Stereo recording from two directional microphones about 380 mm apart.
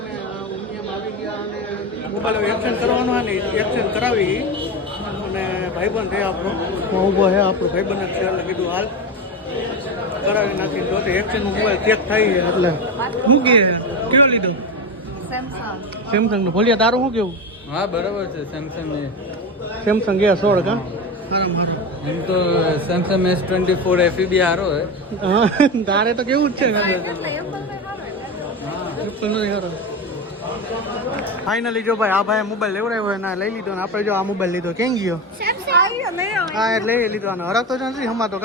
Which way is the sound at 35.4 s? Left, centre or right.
Right.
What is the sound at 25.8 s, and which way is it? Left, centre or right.
Speech, right.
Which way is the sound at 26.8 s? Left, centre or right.
Centre.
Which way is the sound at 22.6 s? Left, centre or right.
Centre.